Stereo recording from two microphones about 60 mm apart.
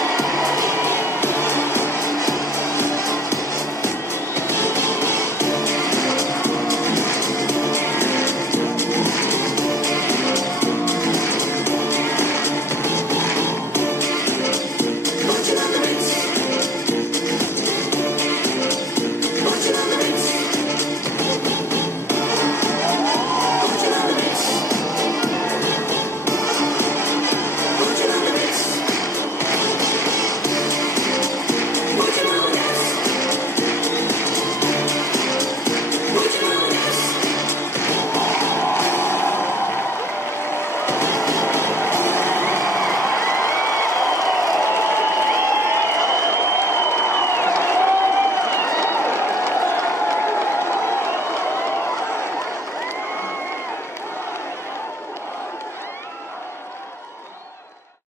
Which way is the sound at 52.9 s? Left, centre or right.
Left.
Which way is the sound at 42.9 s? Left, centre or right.
Left.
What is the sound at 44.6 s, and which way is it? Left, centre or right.
Applause, left.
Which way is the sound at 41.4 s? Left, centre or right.
Left.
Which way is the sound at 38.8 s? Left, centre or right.
Left.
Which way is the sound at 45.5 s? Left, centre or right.
Left.